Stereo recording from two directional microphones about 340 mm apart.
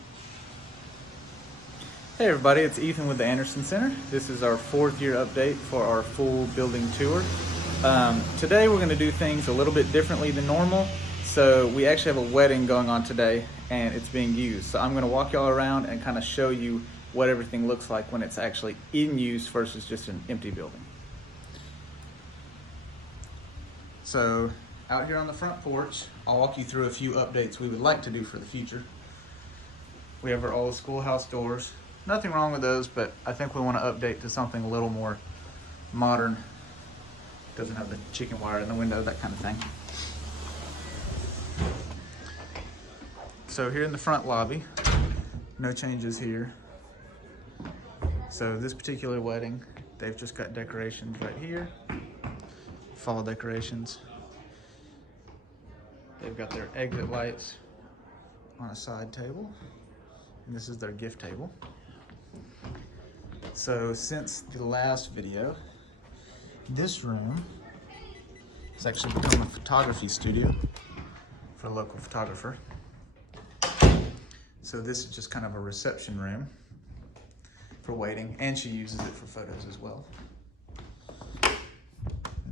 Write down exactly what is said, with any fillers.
Hey everybody, it's Ethan with the Anderson Center. This is our fourth year update for our full building tour. Um, today we're going to do things a little bit differently than normal. So we actually have a wedding going on today and it's being used. So I'm going to walk y'all around and kind of show you what everything looks like when it's actually in use versus just an empty building. So out here on the front porch, I'll walk you through a few updates we would like to do for the future. We have our old schoolhouse doors. Nothing wrong with those, but I think we want to update to something a little more modern. Doesn't have the chicken wire in the window, that kind of thing. So here in the front lobby, no changes here. So this particular wedding, they've just got decorations right here, fall decorations. They've got their exit lights on a side table, and this is their gift table. So since the last video, this room has actually become a photography studio for a local photographer. So this is just kind of a reception room for waiting, and she uses it for photos as well.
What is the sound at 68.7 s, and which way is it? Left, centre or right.
Speech, centre.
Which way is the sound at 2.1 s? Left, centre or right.
Centre.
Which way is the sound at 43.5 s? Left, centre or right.
Centre.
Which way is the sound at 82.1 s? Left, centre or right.
Centre.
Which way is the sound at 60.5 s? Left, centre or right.
Centre.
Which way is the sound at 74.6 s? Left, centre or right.
Centre.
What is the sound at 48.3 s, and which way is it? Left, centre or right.
Speech, centre.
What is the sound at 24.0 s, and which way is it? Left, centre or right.
Speech, centre.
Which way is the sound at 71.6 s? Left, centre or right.
Centre.